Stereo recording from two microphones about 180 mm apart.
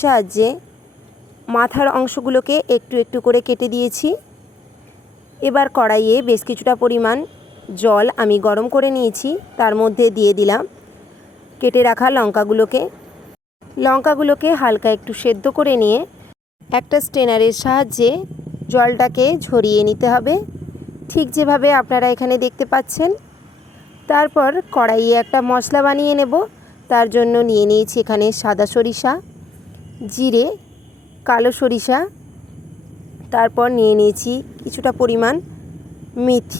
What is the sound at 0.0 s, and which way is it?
Speech, 15° left (ahead or behind).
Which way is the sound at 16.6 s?
25° left (ahead or behind).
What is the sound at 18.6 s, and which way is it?
Speech, 15° left (ahead or behind).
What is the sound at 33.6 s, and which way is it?
Speech, 10° left (ahead or behind).